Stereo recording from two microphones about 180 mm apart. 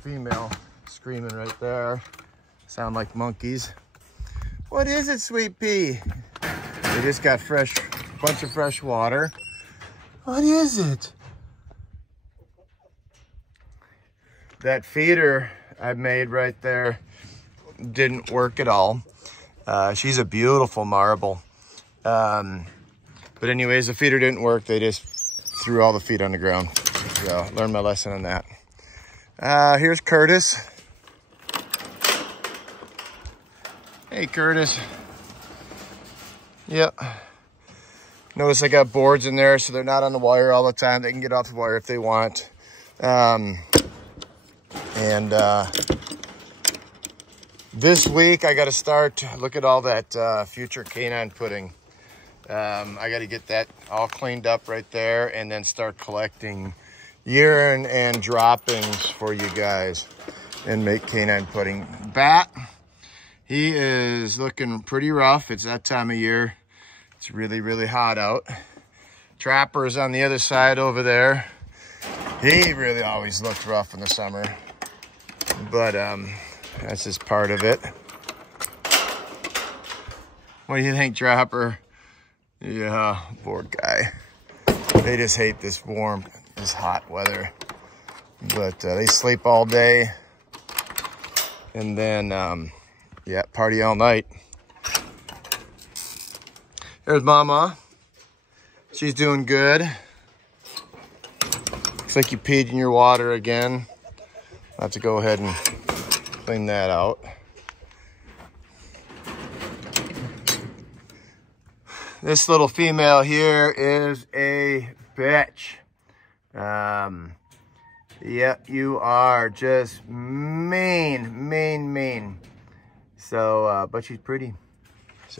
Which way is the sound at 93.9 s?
5° right (ahead or behind).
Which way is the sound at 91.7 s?
5° right (ahead or behind).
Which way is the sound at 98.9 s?
15° right (ahead or behind).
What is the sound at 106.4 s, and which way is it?
Speech, centre (ahead or behind).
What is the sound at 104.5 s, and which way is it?
Speech, centre (ahead or behind).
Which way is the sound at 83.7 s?
20° right (ahead or behind).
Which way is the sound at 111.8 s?
10° right (ahead or behind).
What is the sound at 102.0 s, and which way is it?
Speech, 5° right (ahead or behind).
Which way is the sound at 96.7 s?
5° right (ahead or behind).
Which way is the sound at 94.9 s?
Centre (ahead or behind).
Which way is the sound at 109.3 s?
15° right (ahead or behind).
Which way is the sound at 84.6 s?
15° right (ahead or behind).